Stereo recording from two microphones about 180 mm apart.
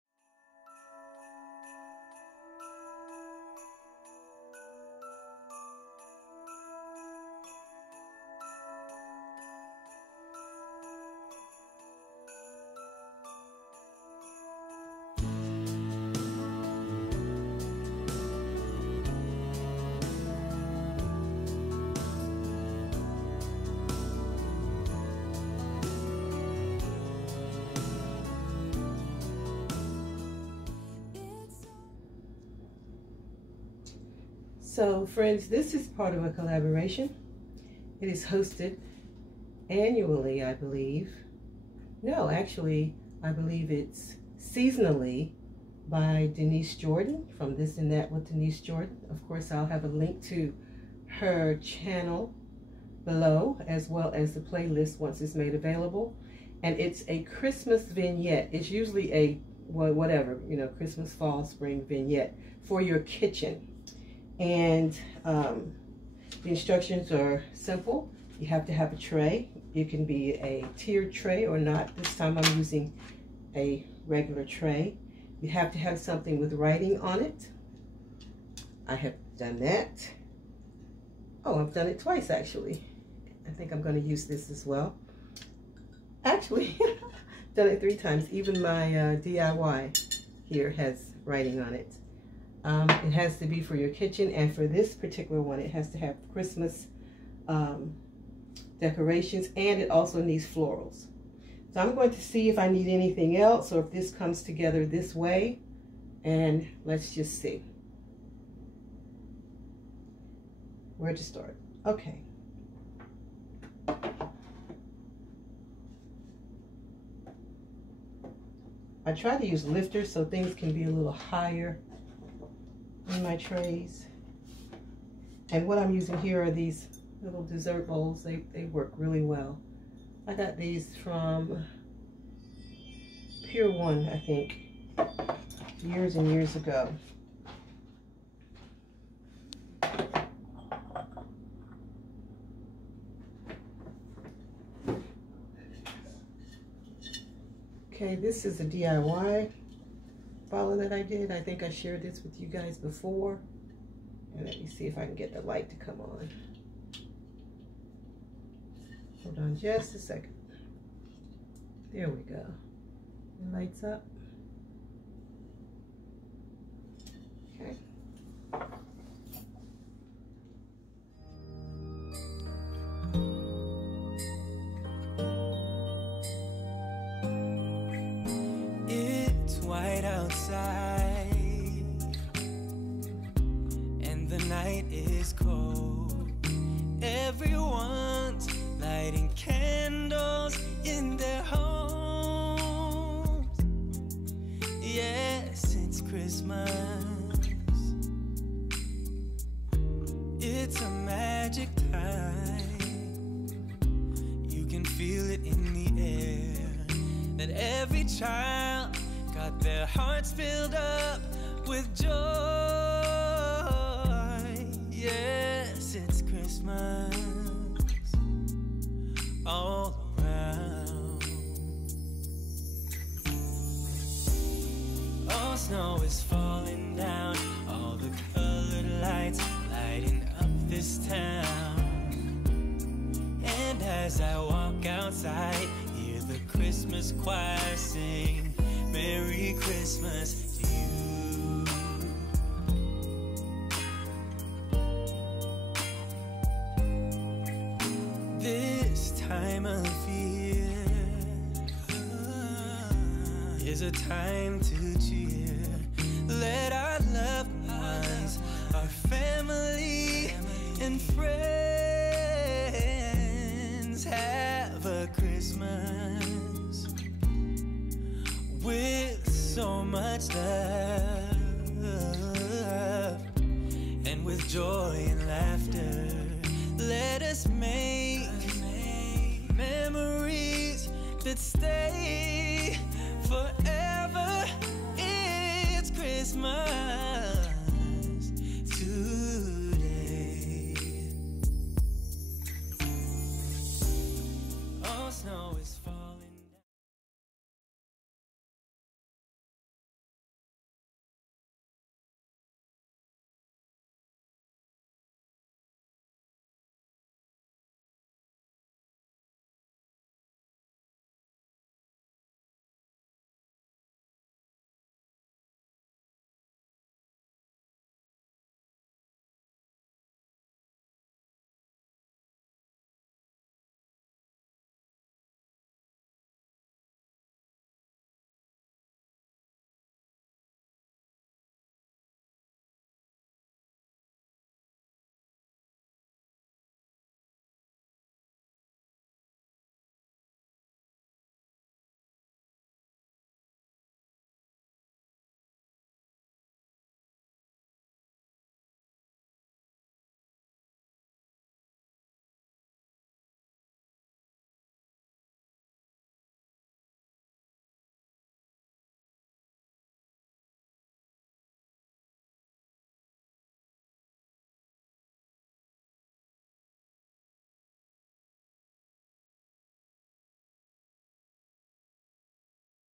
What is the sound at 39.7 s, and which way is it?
Speech, 10° right (ahead or behind).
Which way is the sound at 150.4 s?
15° right (ahead or behind).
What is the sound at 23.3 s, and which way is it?
Music, centre (ahead or behind).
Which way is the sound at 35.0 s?
10° right (ahead or behind).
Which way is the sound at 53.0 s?
10° right (ahead or behind).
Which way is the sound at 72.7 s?
5° right (ahead or behind).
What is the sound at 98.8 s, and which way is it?
Speech, 5° right (ahead or behind).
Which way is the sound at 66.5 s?
5° right (ahead or behind).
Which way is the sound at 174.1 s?
Centre (ahead or behind).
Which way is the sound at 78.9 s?
15° right (ahead or behind).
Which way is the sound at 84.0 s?
15° right (ahead or behind).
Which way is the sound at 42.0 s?
10° right (ahead or behind).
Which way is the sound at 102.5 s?
5° right (ahead or behind).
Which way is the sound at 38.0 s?
10° right (ahead or behind).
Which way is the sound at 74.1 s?
10° right (ahead or behind).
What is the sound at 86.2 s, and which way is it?
Speech, 15° right (ahead or behind).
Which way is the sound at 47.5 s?
5° right (ahead or behind).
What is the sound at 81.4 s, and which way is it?
Speech, 15° right (ahead or behind).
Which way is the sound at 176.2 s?
Centre (ahead or behind).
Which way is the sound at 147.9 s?
15° right (ahead or behind).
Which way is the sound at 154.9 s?
15° right (ahead or behind).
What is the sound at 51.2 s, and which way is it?
Speech, 10° right (ahead or behind).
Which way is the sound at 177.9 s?
Centre (ahead or behind).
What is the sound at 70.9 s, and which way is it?
Speech, 5° right (ahead or behind).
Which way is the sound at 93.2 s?
10° right (ahead or behind).